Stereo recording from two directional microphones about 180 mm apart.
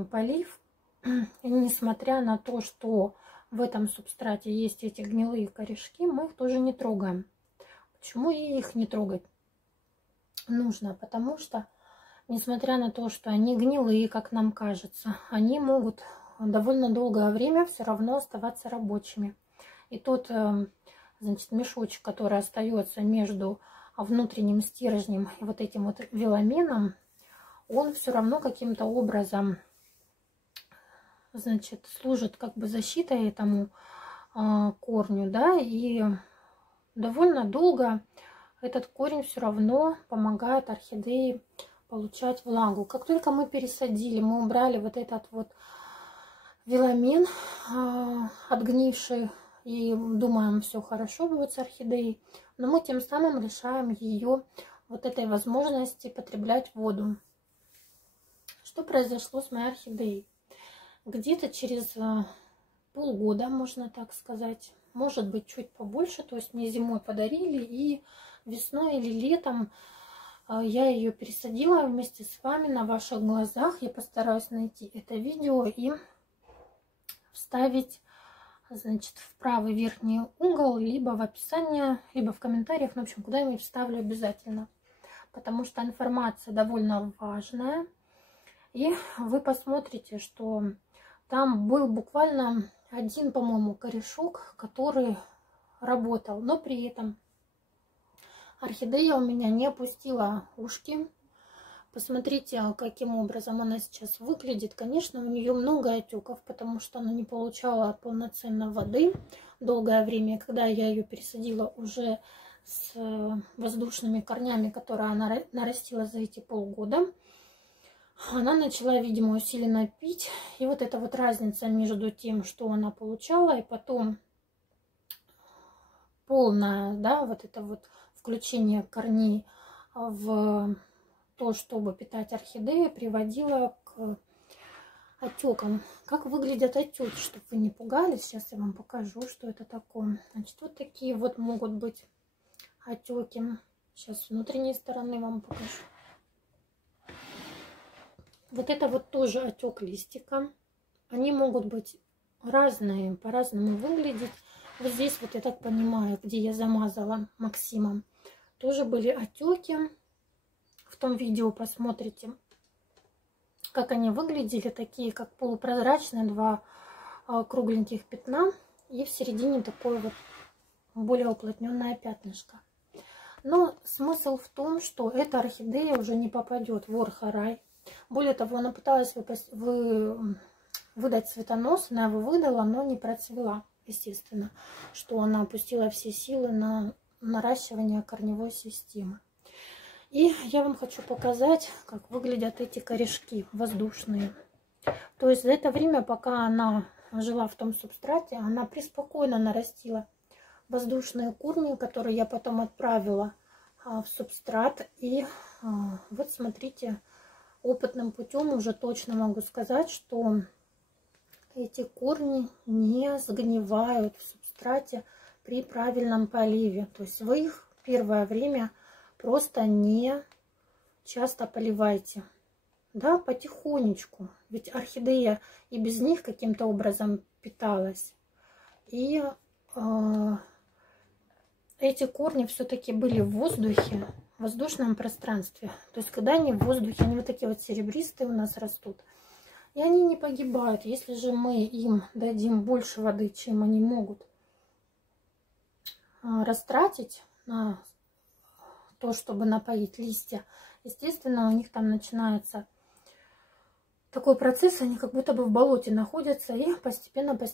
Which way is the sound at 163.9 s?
10° right (ahead or behind).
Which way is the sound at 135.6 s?
35° right (ahead or behind).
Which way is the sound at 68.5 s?
30° right (ahead or behind).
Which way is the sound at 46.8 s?
25° right (ahead or behind).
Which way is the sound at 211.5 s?
15° right (ahead or behind).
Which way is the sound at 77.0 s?
Centre (ahead or behind).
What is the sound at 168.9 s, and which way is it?
Speech, 30° right (ahead or behind).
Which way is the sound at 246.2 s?
15° right (ahead or behind).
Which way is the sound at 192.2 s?
5° left (ahead or behind).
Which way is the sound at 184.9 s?
40° right (ahead or behind).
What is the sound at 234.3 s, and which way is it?
A woman's voice, centre (ahead or behind).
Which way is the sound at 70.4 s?
30° right (ahead or behind).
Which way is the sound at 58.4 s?
25° right (ahead or behind).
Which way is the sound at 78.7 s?
Centre (ahead or behind).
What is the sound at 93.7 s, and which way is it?
Speech, 20° right (ahead or behind).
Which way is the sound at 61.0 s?
35° right (ahead or behind).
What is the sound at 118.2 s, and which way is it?
A woman's voice, 30° right (ahead or behind).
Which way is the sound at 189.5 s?
35° right (ahead or behind).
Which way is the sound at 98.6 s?
25° right (ahead or behind).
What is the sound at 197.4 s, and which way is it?
Speech, 15° right (ahead or behind).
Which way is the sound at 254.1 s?
15° right (ahead or behind).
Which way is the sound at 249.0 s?
20° right (ahead or behind).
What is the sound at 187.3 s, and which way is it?
A woman's voice, 20° right (ahead or behind).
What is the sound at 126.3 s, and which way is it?
A woman's voice, 25° right (ahead or behind).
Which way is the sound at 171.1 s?
10° right (ahead or behind).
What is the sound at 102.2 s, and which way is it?
Speech, 45° right (ahead or behind).